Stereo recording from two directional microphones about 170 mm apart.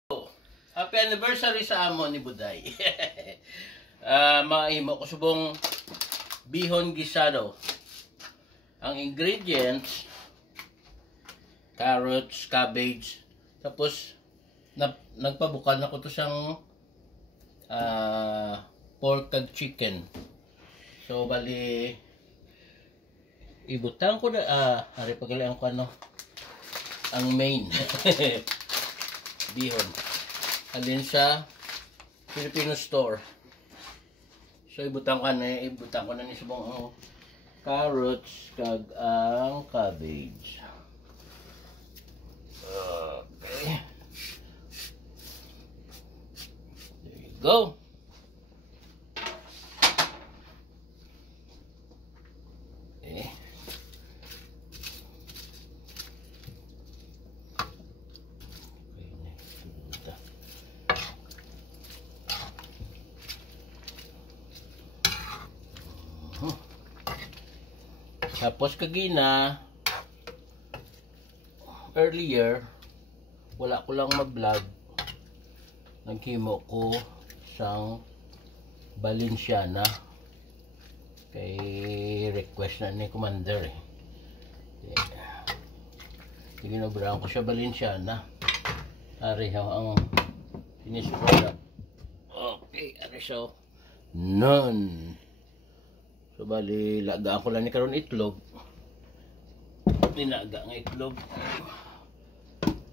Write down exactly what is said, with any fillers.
Happy anniversary sa amo ni Buday. uh, Maahimo ko subong bihon gisado. Ang ingredients, carrots, cabbage, tapos na, nagpabukan na ko to siyang uh, pork and chicken. So bali ibutang ko na ah ari pagalian ko ano ang main bihon. Alin sa Filipino store. So ibutang ko na ibutang ko na ni subong ang carrots kag ang cabbage. Okay. There you go. Okay. Tapos kagina earlier wala ko lang mag-vlog, naghimo ko sang Balenciana kay request na ni Commander eh. Ginobran ko siya Balenciana. Ari ang finished product. Okay, ari siya none. So bali lagaan ko lang ni karon itlog. Tinaga nga itlog.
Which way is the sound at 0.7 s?
5° left (ahead or behind).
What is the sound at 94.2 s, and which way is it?
Speech, 15° right (ahead or behind).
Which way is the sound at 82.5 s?
20° right (ahead or behind).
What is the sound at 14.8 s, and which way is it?
Speech, 30° left (ahead or behind).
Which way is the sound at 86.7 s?
20° right (ahead or behind).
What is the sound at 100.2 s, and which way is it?
Speech, centre (ahead or behind).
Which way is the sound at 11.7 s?
10° left (ahead or behind).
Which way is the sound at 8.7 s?
5° left (ahead or behind).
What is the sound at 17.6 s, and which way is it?
Speech, 35° left (ahead or behind).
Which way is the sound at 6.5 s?
5° left (ahead or behind).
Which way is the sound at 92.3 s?
40° right (ahead or behind).